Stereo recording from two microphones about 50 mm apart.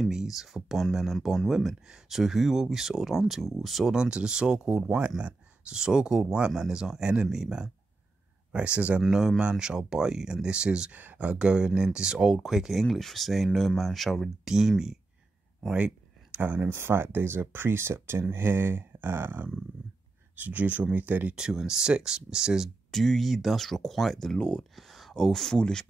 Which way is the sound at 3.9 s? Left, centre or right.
Centre.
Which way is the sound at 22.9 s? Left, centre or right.
Centre.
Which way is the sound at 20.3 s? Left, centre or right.
Right.